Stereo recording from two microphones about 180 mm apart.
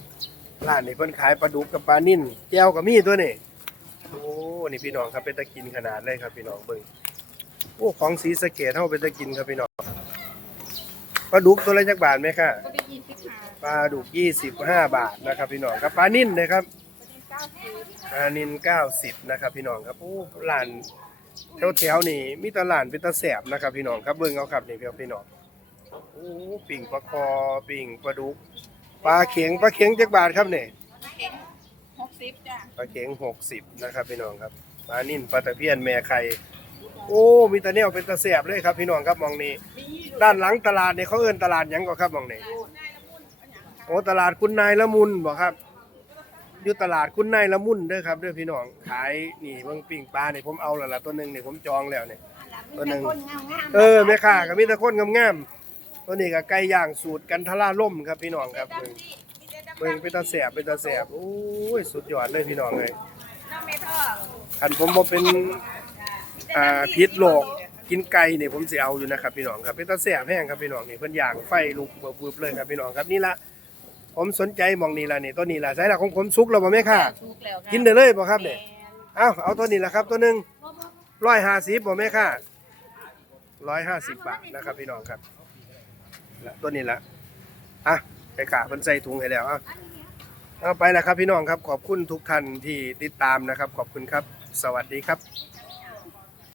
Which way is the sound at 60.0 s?
15° left (ahead or behind).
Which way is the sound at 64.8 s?
10° right (ahead or behind).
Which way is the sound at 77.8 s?
10° right (ahead or behind).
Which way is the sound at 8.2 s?
5° left (ahead or behind).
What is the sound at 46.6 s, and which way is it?
A man's voice, centre (ahead or behind).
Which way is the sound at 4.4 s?
Centre (ahead or behind).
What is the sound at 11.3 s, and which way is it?
Speech, 5° left (ahead or behind).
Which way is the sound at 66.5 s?
5° left (ahead or behind).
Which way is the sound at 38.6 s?
10° left (ahead or behind).